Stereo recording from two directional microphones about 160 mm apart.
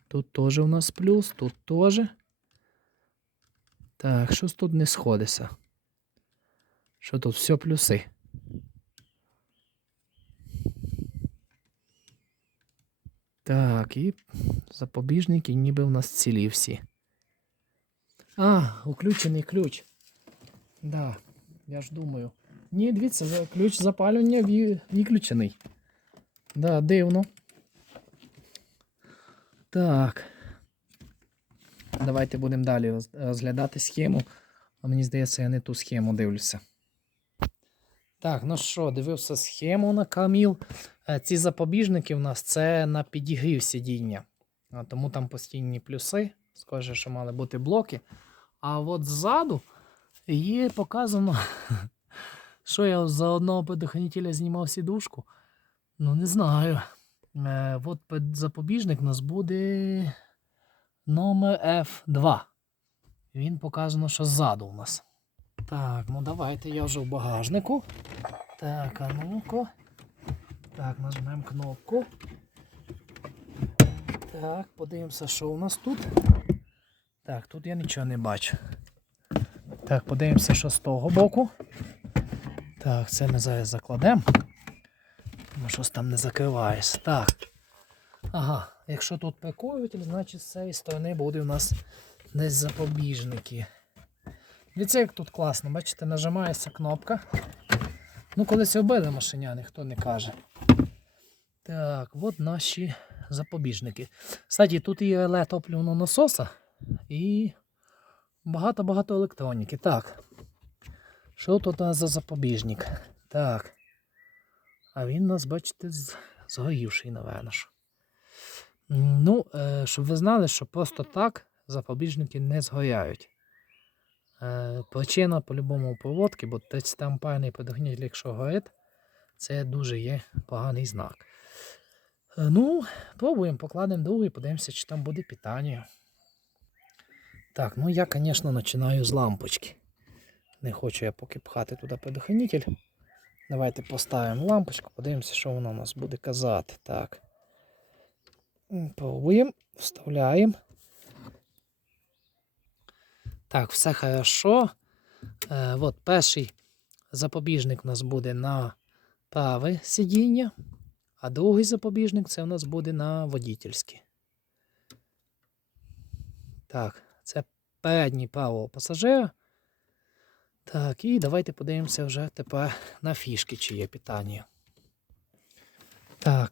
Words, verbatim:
Тут теж у нас плюс, тут теж. Так, щось тут не сходиться. Що тут? Все плюси. Так, і запобіжники ніби у нас цілі всі. А, включений ключ. Да, я ж думаю. Ні, дивіться, ключ запалювання виключений. Да, дивно. Так. Давайте будемо далі розглядати схему. А мені здається, я не ту схему дивлюся. Так, ну що, дивився схему на Каміл. Ці запобіжники в нас це на підігрів сидіння. Тому там постійні плюси. Схоже, що мали бути блоки. А от ззаду є показано, що я за одного предохранителя знімав сідушку. Ну, не знаю. От запобіжник у нас буде номер еф два. Він показано, що ззаду у нас. Так, ну давайте, я вже в багажнику. Так, а ну-ка. Так, нажмемо кнопку. Так, подивимося, що у нас тут. Так, тут я нічого не бачу. Так, подивимося, що з того боку. Так, це ми зараз закладемо. Ну, щось там не закривається. Так. Ага, якщо тут прикурюватель, значить з цієї сторони буде у нас десь запобіжники. Дивіться, як тут класно, бачите, нажимається кнопка. Ну, колись робили машиня, ніхто не каже. Так, от наші запобіжники. Кстати, тут є реле топливного насоса і багато-багато електроніки. Так, що тут у нас за запобіжник? Так, а він у нас, бачите, згорівший, напевно. Ну, щоб ви знали, що просто так запобіжники не згоряють. Причина по-любому проводки, бо тридцять амперний предохранитель, якщо горить, це дуже є поганий знак. Ну, пробуємо, покладемо другий, подивимося, чи там буде питання. Так, ну я, звісно, починаю з лампочки. Не хочу я поки пхати туди предохранитель. Давайте поставимо лампочку, подивимося, що вона у нас буде казати. Так. Пробуємо, вставляємо. Так, все хорошо. Е, от перший запобіжник у нас буде на праве сидіння, а другий запобіжник це у нас буде на водительське. Так, це передній правого пасажира. Так, і давайте подивимося вже тепер на фішки, чи є питання. Так,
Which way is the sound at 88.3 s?
25° right (ahead or behind).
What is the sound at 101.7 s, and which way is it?
Speech, 10° right (ahead or behind).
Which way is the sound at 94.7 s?
20° right (ahead or behind).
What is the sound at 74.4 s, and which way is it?
Speech, 35° right (ahead or behind).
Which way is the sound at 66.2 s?
30° right (ahead or behind).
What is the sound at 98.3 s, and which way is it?
Speech, 20° right (ahead or behind).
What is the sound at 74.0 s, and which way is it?
Door, 55° right (ahead or behind).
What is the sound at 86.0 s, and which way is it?
Speech, 15° left (ahead or behind).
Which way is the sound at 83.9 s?
Centre (ahead or behind).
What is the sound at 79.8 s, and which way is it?
Speech, 5° right (ahead or behind).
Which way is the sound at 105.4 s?
20° left (ahead or behind).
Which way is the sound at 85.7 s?
5° left (ahead or behind).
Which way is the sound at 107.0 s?
5° right (ahead or behind).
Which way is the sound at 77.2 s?
10° right (ahead or behind).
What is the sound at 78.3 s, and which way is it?
Speech, 5° left (ahead or behind).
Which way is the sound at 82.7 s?
20° left (ahead or behind).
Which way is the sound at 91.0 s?
15° right (ahead or behind).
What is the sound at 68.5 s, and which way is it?
Speech, 10° right (ahead or behind).